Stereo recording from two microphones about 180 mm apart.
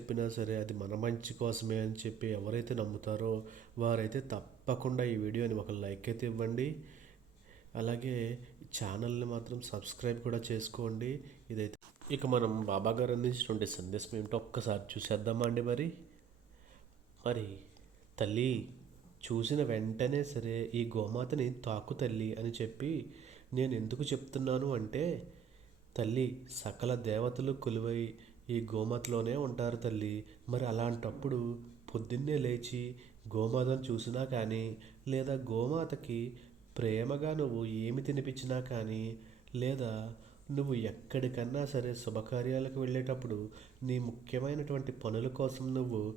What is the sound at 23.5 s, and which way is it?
Speech, 35° right (ahead or behind).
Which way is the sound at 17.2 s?
40° right (ahead or behind).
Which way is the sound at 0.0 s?
45° right (ahead or behind).